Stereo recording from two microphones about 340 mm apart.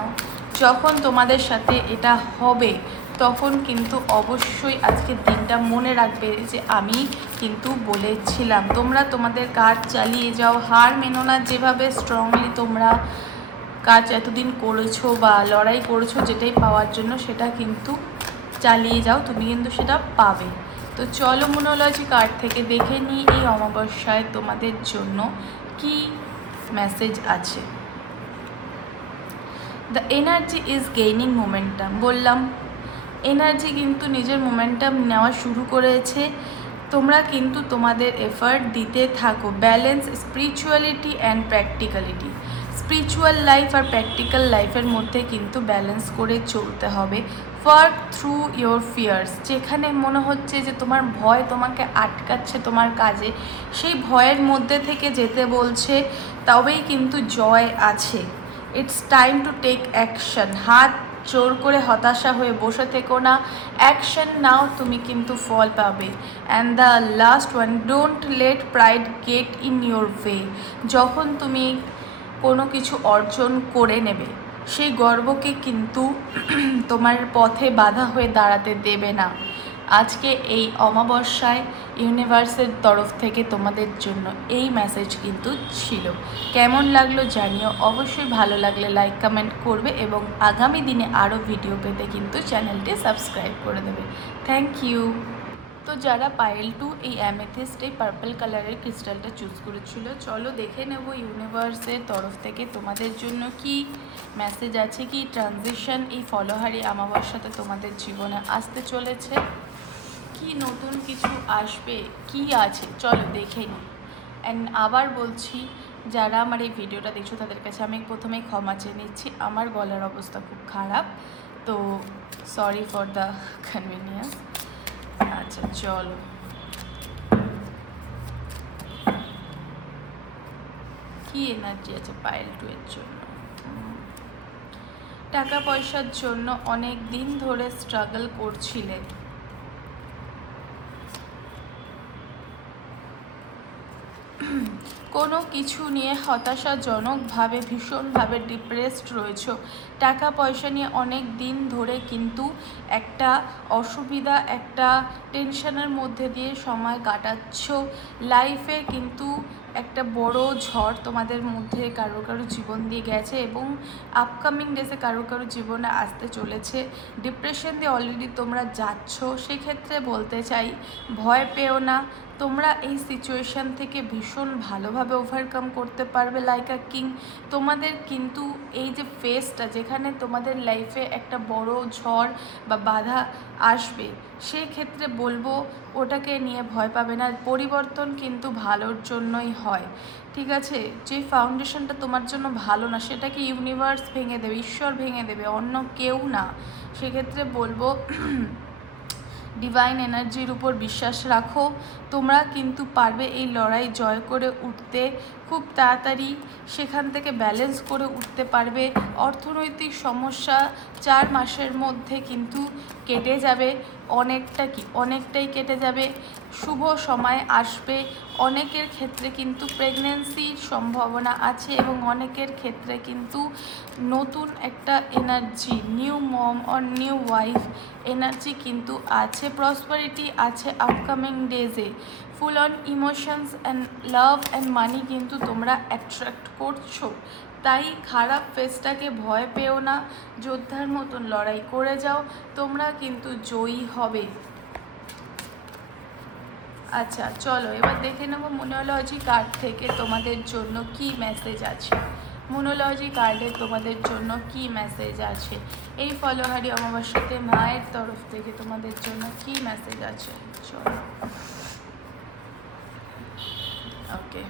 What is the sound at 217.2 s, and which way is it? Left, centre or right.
A woman's voice, centre.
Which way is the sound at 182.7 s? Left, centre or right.
Centre.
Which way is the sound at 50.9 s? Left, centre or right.
Centre.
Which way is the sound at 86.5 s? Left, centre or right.
Centre.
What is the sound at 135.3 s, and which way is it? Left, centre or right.
A woman's voice, centre.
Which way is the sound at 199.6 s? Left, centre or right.
Centre.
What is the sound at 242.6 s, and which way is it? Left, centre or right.
A woman's voice, centre.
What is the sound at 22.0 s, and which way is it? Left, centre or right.
A woman's voice, centre.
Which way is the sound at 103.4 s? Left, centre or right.
Centre.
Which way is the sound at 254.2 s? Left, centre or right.
Centre.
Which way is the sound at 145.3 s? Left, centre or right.
Centre.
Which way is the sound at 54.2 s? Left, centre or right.
Centre.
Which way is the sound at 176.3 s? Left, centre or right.
Centre.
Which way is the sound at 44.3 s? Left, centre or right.
Centre.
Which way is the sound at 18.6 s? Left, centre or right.
Centre.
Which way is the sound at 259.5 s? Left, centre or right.
Centre.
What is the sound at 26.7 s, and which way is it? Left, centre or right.
A woman's voice, centre.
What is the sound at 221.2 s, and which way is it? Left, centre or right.
A woman's voice, centre.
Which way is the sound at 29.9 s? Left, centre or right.
Centre.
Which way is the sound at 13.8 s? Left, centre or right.
Centre.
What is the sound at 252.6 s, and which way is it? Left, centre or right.
A woman's voice, centre.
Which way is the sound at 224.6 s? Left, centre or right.
Centre.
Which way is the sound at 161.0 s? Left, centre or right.
Centre.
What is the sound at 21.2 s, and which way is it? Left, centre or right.
A woman's voice, centre.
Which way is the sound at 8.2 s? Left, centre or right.
Centre.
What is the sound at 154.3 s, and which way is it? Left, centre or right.
A woman's voice, centre.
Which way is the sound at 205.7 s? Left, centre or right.
Centre.